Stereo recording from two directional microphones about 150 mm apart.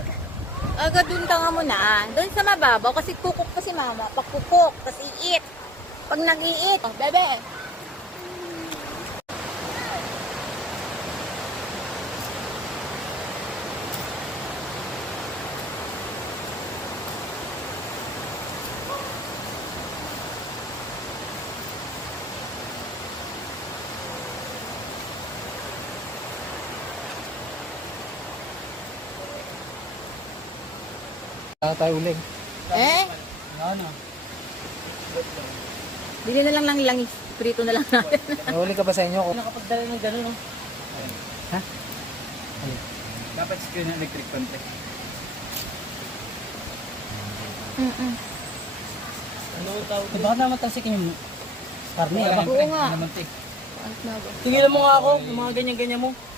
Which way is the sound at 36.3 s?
15° left (ahead or behind).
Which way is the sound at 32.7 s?
25° left (ahead or behind).